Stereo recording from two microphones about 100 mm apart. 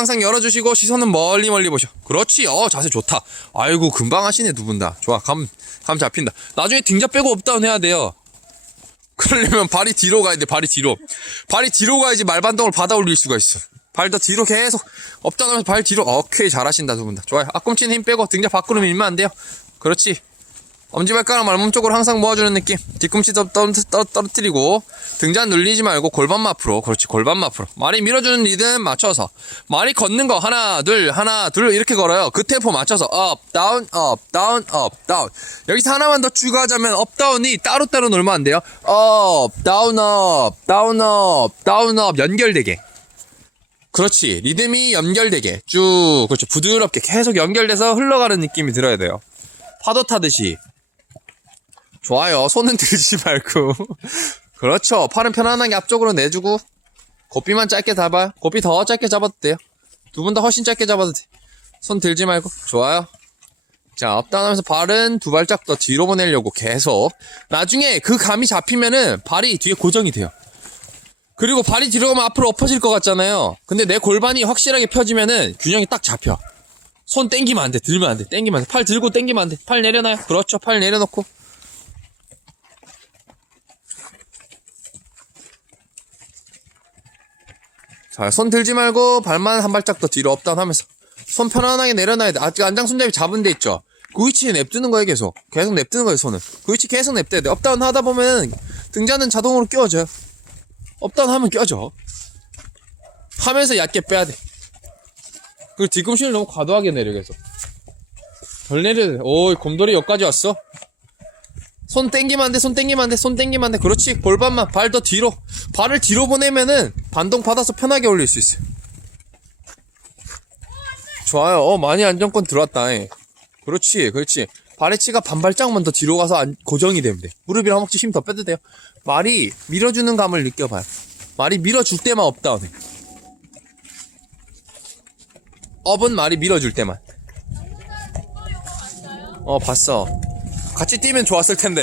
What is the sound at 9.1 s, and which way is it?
Speech, 55° right (ahead or behind).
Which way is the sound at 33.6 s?
35° right (ahead or behind).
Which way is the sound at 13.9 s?
25° right (ahead or behind).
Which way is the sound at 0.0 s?
35° right (ahead or behind).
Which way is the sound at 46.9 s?
35° right (ahead or behind).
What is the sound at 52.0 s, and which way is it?
Speech, 25° right (ahead or behind).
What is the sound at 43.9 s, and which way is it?
Speech, 50° right (ahead or behind).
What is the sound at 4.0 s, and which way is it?
Speech, 45° right (ahead or behind).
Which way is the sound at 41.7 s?
5° left (ahead or behind).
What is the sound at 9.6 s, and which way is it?
Speech, 40° right (ahead or behind).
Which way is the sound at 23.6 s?
35° right (ahead or behind).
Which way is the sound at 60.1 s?
55° right (ahead or behind).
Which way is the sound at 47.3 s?
20° right (ahead or behind).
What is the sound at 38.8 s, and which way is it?
Speech, 35° left (ahead or behind).